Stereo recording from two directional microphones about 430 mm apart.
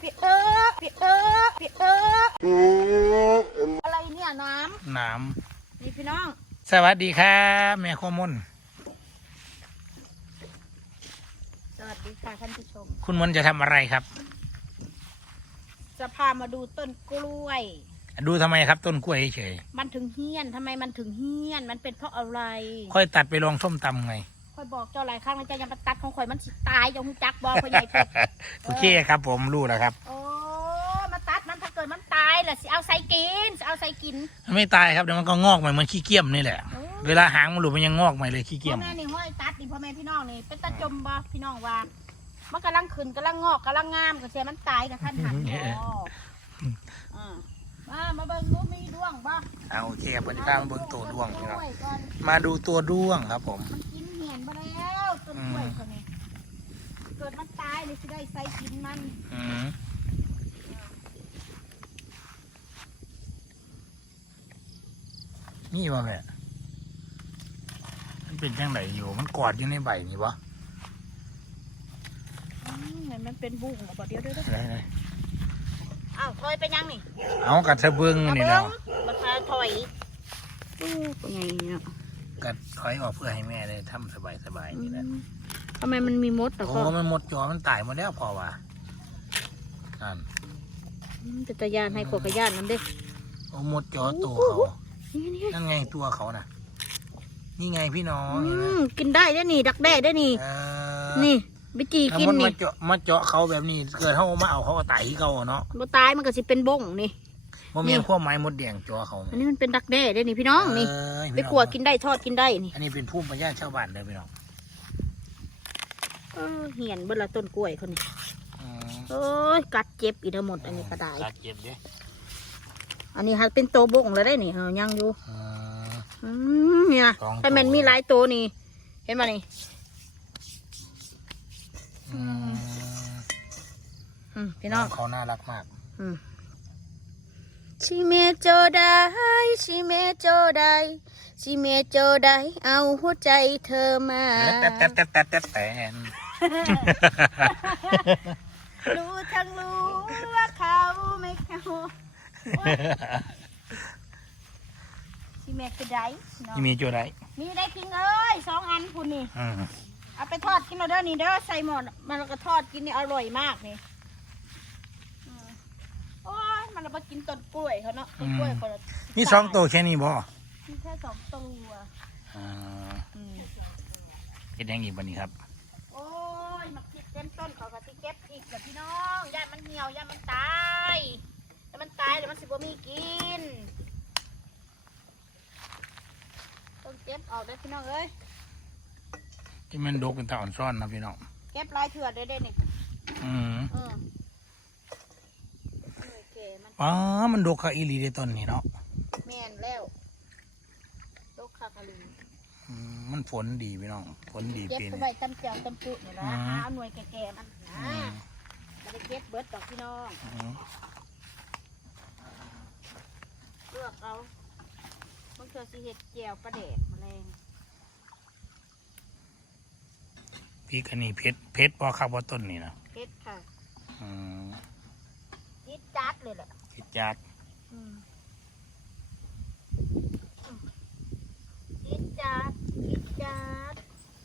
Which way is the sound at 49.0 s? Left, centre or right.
Centre.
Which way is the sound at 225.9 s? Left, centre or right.
Centre.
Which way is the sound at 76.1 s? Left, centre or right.
Centre.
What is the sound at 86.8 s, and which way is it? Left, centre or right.
Speech, centre.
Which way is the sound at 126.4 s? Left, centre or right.
Centre.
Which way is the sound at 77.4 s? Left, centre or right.
Centre.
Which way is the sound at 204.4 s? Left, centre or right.
Right.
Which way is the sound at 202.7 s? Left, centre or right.
Centre.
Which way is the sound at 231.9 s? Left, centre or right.
Centre.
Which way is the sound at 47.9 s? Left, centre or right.
Centre.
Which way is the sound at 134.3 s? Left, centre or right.
Centre.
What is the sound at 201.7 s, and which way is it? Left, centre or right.
Speech, right.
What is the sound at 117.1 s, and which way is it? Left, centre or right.
Speech, centre.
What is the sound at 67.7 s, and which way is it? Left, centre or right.
Speech, centre.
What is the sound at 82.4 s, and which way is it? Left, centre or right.
Speech, centre.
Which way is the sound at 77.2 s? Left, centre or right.
Centre.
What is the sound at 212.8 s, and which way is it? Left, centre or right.
Walk, centre.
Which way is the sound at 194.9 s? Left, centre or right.
Centre.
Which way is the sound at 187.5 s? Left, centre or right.
Centre.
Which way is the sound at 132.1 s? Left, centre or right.
Centre.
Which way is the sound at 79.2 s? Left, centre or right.
Centre.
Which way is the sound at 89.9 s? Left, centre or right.
Centre.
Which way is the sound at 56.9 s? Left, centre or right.
Centre.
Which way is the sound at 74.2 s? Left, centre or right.
Centre.